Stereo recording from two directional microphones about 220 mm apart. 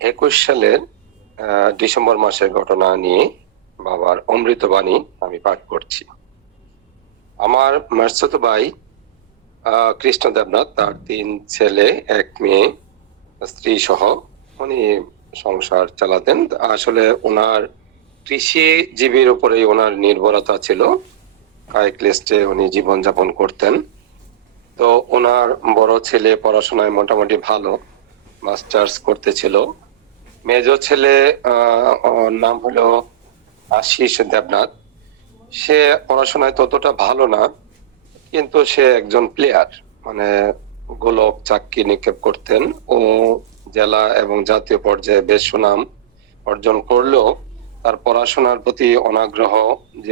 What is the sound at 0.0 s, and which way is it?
A man's voice, 45° right (ahead or behind).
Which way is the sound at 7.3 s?
50° right (ahead or behind).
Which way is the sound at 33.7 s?
45° right (ahead or behind).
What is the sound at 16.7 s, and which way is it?
Speech, 45° right (ahead or behind).